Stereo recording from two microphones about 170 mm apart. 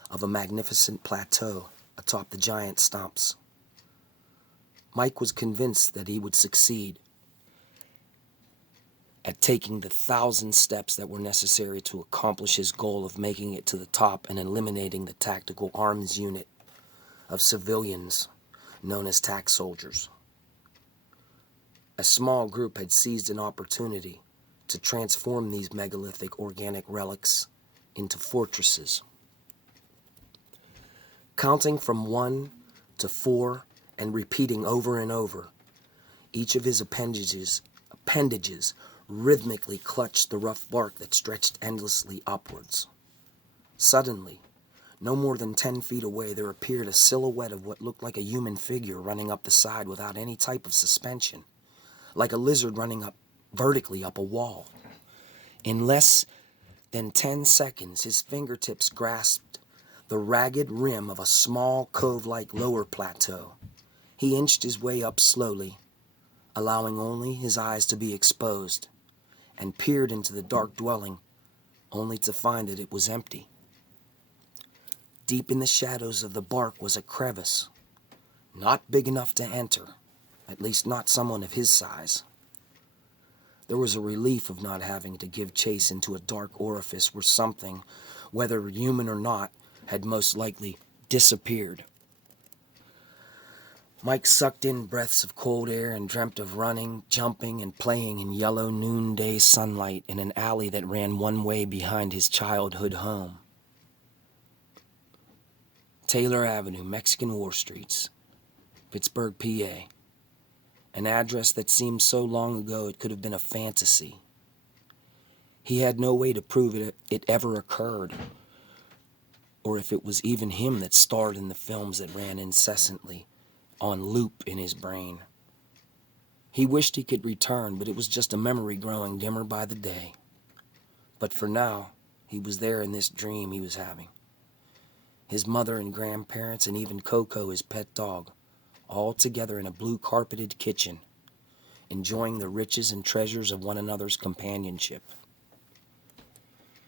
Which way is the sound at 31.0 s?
25° right (ahead or behind).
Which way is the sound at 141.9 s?
25° right (ahead or behind).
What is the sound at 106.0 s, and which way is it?
Speech, 30° right (ahead or behind).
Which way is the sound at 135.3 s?
30° right (ahead or behind).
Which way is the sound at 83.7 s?
25° right (ahead or behind).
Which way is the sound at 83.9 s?
25° right (ahead or behind).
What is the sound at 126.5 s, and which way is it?
Speech, 35° right (ahead or behind).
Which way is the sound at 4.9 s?
25° right (ahead or behind).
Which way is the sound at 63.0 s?
25° right (ahead or behind).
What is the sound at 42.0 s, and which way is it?
Speech, 20° right (ahead or behind).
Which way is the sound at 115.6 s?
30° right (ahead or behind).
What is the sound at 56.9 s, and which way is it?
Speech, 40° right (ahead or behind).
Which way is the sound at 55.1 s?
40° right (ahead or behind).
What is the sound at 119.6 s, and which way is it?
Speech, 35° right (ahead or behind).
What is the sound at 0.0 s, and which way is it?
Speech, 20° right (ahead or behind).